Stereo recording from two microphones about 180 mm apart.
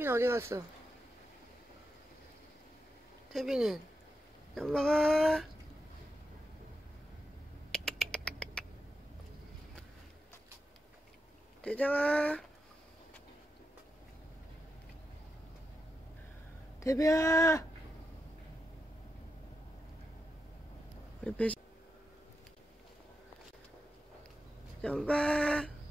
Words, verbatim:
태빈 어디 갔어? 태빈은 엄마가 대장아 대비야 우리 배 점바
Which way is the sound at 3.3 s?
5° right (ahead or behind).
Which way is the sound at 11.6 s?
10° left (ahead or behind).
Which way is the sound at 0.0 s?
15° right (ahead or behind).